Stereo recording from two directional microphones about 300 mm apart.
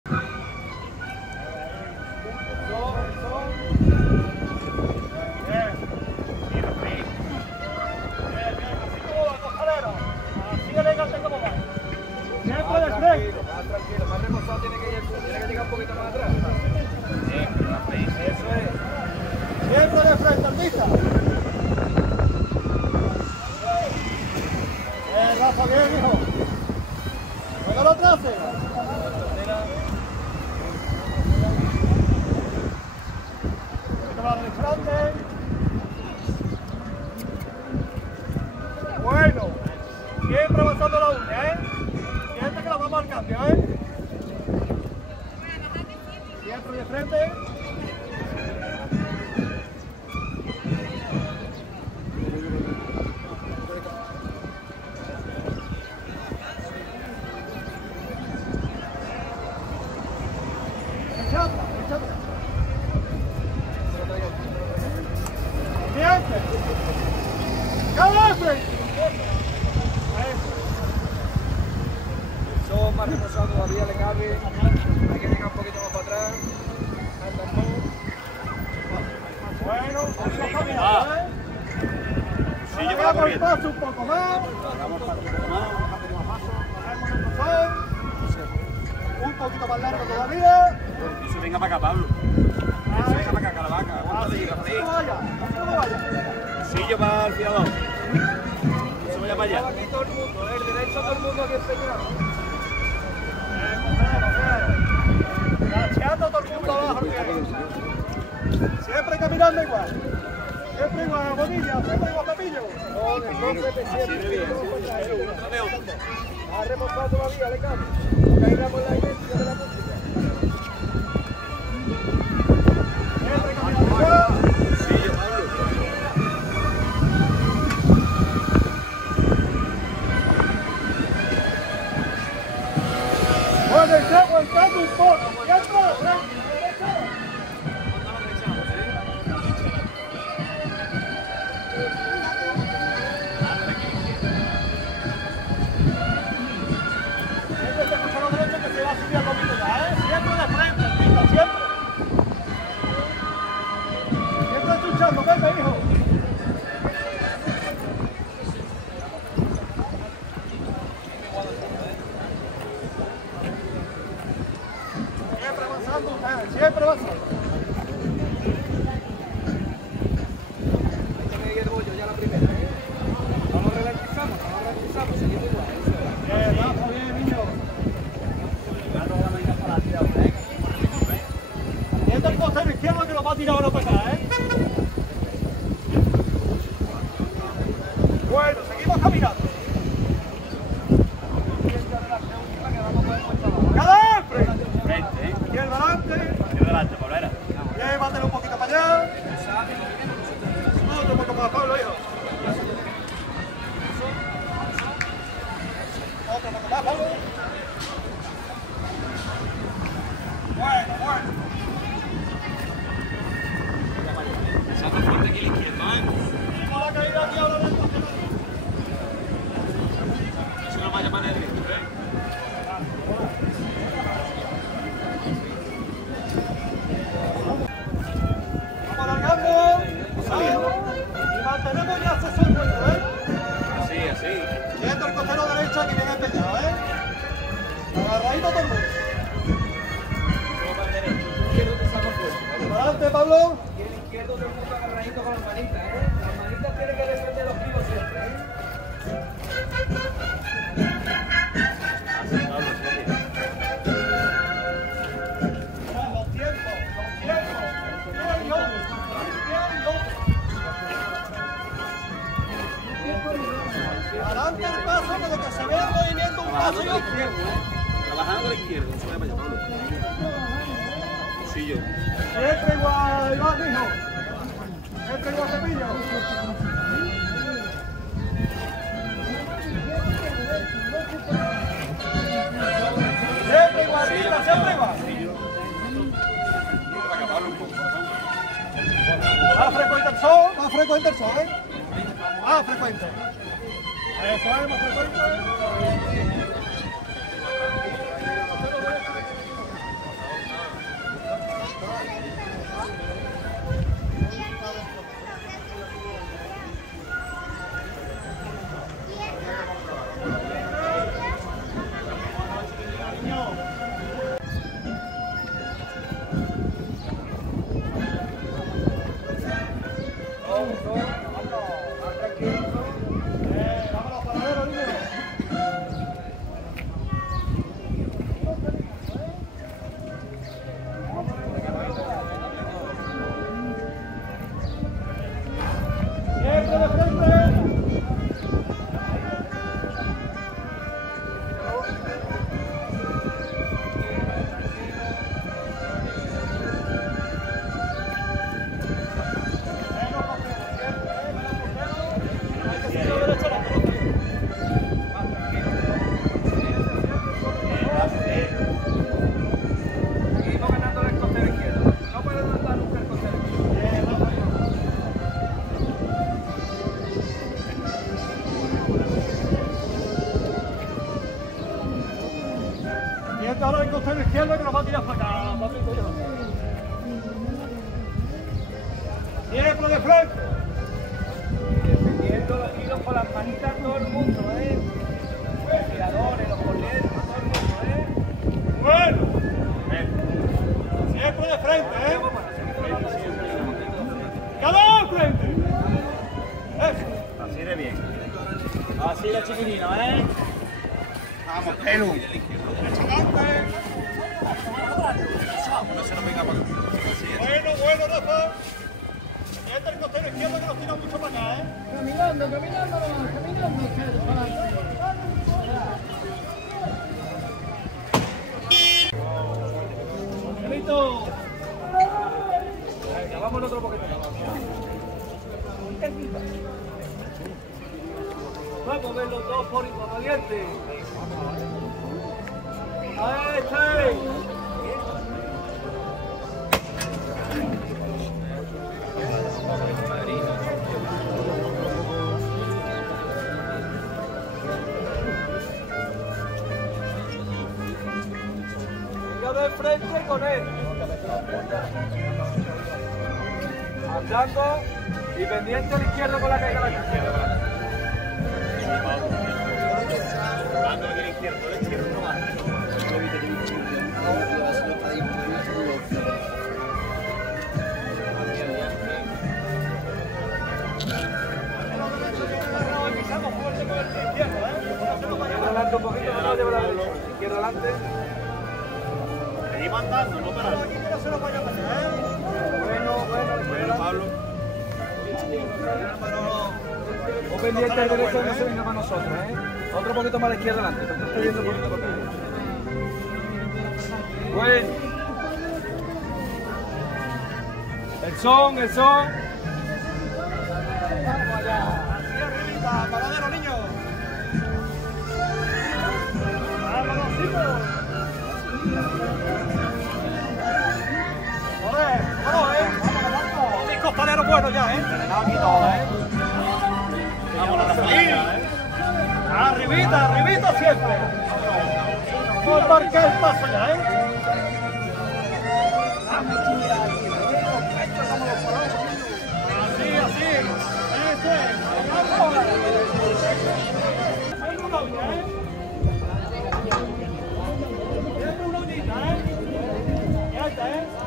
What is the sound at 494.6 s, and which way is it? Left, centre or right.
Speech, centre.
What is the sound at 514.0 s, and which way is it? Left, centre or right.
Speech, centre.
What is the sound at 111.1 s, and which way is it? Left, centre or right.
Speech, centre.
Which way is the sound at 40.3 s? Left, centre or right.
Centre.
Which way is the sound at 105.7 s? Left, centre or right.
Centre.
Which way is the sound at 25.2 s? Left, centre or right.
Right.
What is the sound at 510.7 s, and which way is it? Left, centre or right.
Music, centre.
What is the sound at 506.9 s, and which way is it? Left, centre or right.
Vehicle, centre.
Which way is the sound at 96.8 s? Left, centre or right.
Centre.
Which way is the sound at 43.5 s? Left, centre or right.
Centre.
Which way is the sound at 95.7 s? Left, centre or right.
Centre.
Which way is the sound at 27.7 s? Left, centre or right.
Right.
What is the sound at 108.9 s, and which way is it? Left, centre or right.
Speech, centre.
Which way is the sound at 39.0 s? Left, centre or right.
Centre.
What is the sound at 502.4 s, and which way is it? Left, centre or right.
Vehicle, centre.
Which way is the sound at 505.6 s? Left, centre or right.
Centre.